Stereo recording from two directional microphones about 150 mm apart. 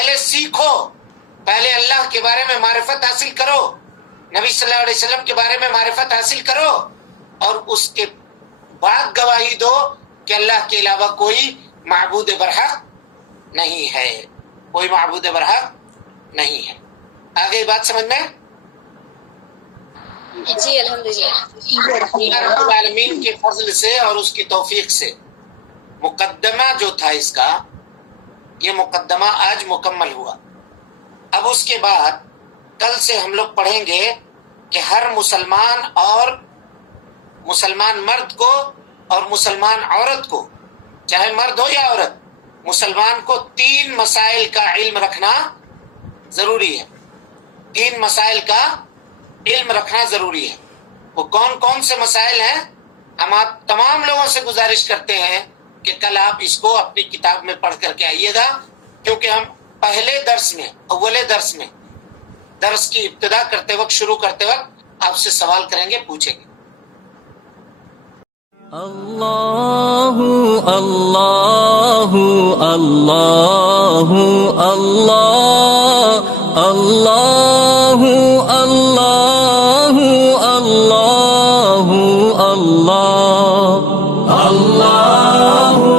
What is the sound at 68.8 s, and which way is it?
Music, centre (ahead or behind).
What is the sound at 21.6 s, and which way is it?
A woman's voice, 80° left.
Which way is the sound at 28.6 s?
80° left.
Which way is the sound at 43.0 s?
75° left (ahead or behind).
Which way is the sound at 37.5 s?
75° left (ahead or behind).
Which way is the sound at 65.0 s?
80° left.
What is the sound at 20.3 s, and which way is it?
A man's voice, 75° left (ahead or behind).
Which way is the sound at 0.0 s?
75° left (ahead or behind).